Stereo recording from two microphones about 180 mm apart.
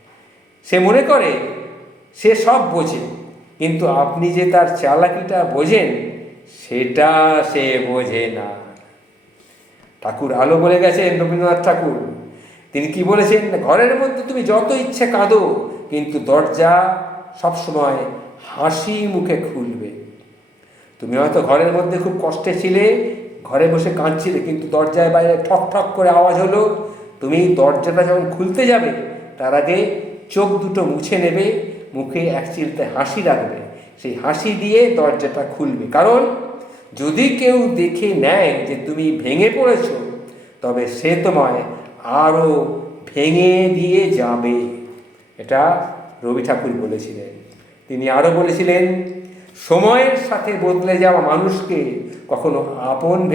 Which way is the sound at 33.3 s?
15° left (ahead or behind).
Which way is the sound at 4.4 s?
10° left (ahead or behind).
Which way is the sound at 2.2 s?
10° left (ahead or behind).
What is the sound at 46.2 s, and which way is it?
Speech, 15° left (ahead or behind).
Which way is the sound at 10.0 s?
15° left (ahead or behind).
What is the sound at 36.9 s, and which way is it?
Speech, 15° left (ahead or behind).